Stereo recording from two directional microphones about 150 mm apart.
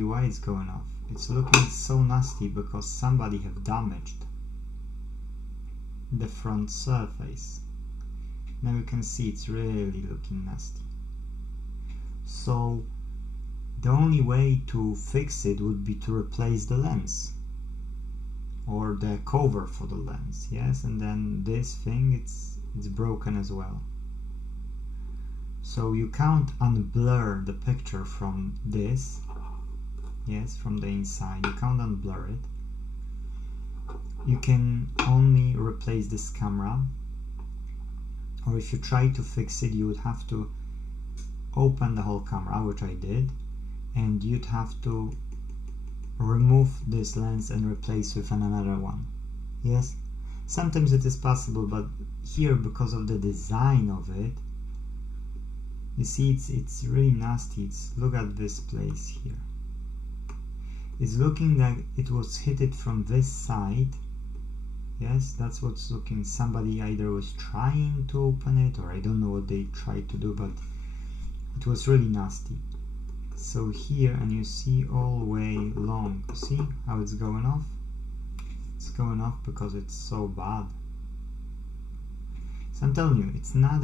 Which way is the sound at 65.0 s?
20° right (ahead or behind).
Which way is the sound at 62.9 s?
20° right (ahead or behind).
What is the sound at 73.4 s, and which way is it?
Speech, 20° right (ahead or behind).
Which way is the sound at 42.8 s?
20° right (ahead or behind).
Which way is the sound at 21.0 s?
20° right (ahead or behind).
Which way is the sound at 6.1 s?
20° right (ahead or behind).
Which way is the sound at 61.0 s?
25° right (ahead or behind).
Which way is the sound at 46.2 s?
20° right (ahead or behind).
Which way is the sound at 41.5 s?
20° right (ahead or behind).